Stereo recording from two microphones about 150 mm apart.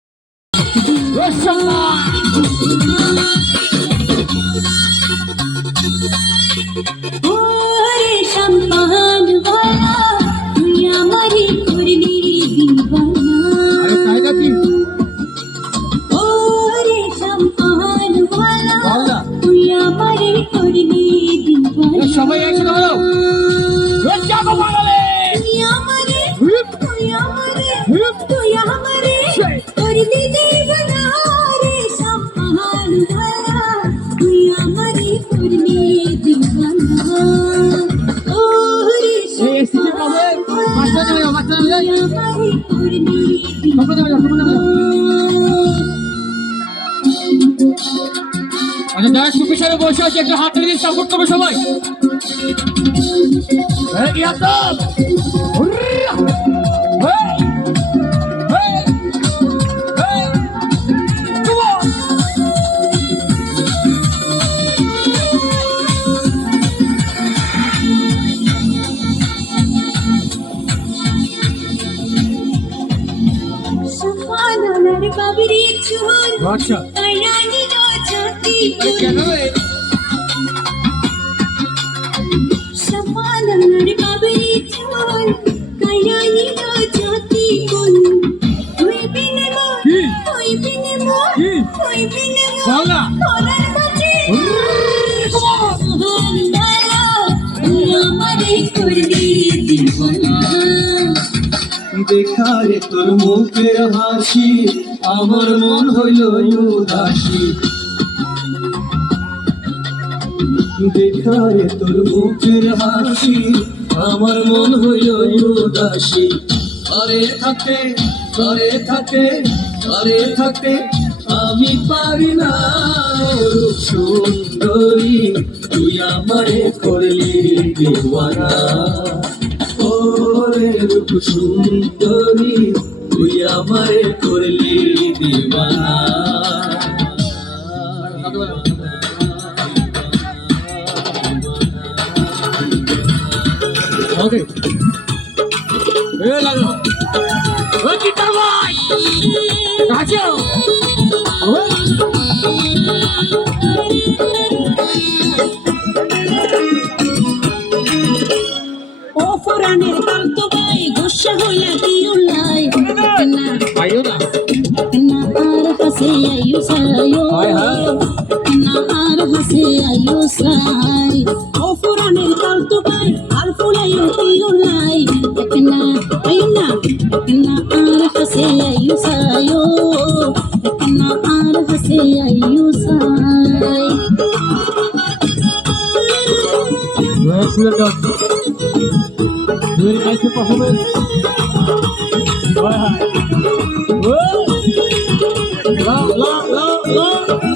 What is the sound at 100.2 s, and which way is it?
Music, 35° left (ahead or behind).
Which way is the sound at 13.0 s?
30° right (ahead or behind).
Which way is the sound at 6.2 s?
35° left (ahead or behind).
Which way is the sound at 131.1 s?
35° left (ahead or behind).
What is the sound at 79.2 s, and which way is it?
Music, 45° left (ahead or behind).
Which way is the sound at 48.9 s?
35° left (ahead or behind).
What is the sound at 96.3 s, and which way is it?
Music, 45° left (ahead or behind).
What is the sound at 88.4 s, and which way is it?
Music, 45° left (ahead or behind).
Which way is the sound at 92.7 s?
40° left (ahead or behind).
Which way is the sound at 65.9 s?
45° left (ahead or behind).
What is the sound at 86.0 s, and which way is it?
Music, centre (ahead or behind).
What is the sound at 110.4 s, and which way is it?
Music, 35° left (ahead or behind).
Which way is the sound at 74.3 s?
5° right (ahead or behind).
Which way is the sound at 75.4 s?
35° left (ahead or behind).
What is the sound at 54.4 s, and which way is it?
Music, 25° left (ahead or behind).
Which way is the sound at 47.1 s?
30° left (ahead or behind).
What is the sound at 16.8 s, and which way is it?
Music, 30° right (ahead or behind).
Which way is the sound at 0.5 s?
35° left (ahead or behind).